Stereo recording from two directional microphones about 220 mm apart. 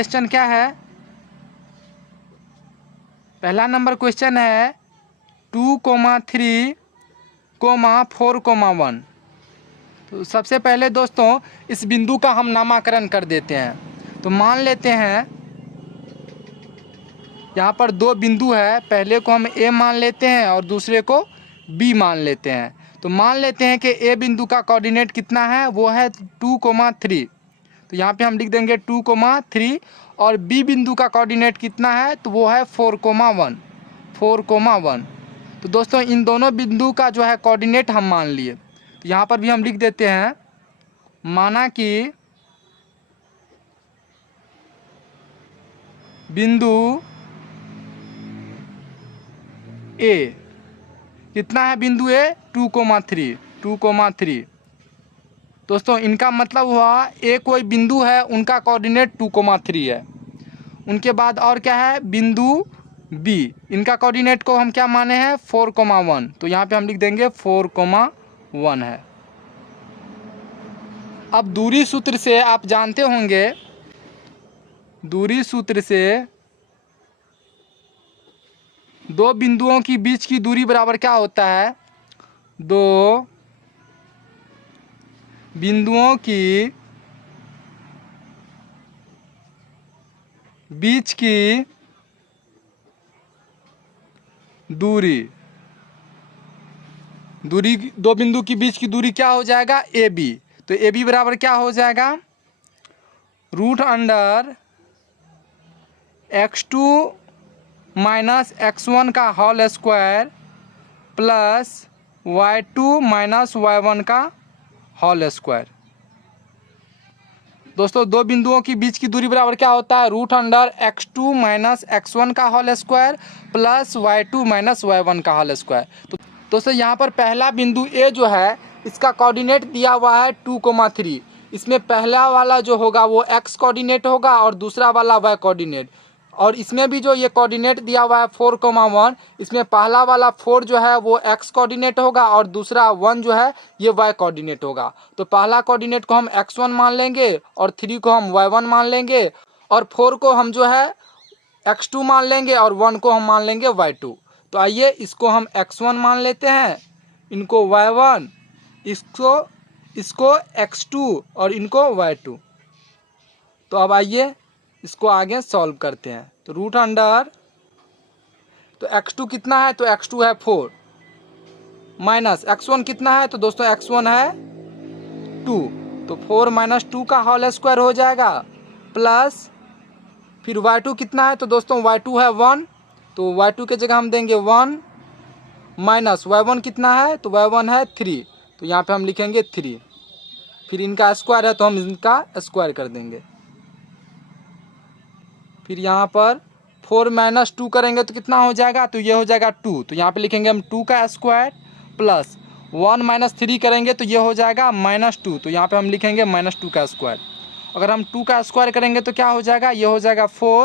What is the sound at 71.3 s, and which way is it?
Speech, 30° left (ahead or behind).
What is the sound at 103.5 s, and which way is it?
A man's voice, 45° left (ahead or behind).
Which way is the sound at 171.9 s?
25° left (ahead or behind).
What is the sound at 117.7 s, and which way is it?
Speech, 45° left (ahead or behind).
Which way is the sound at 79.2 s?
45° left (ahead or behind).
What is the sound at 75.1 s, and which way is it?
Speech, 45° left (ahead or behind).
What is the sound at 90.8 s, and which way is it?
Speech, 40° left (ahead or behind).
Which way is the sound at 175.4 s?
25° left (ahead or behind).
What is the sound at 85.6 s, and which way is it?
Speech, 45° left (ahead or behind).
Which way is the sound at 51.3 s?
45° left (ahead or behind).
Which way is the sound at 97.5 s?
40° left (ahead or behind).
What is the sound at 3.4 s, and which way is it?
Speech, 45° left (ahead or behind).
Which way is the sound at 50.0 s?
40° left (ahead or behind).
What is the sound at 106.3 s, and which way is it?
A man's voice, 40° left (ahead or behind).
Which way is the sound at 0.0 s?
45° left (ahead or behind).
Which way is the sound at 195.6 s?
25° left (ahead or behind).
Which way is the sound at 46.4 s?
45° left (ahead or behind).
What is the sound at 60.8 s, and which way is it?
Speech, 45° left (ahead or behind).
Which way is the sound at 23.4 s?
40° left (ahead or behind).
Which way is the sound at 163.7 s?
25° left (ahead or behind).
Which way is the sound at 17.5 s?
40° left (ahead or behind).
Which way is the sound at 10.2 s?
45° left (ahead or behind).